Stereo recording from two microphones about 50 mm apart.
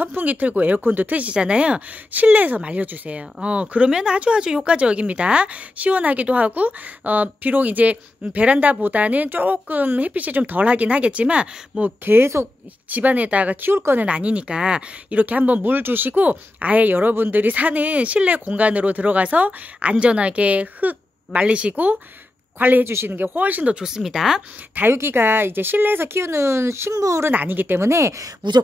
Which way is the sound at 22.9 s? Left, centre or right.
Right.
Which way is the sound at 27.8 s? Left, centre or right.
Right.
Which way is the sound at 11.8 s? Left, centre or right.
Right.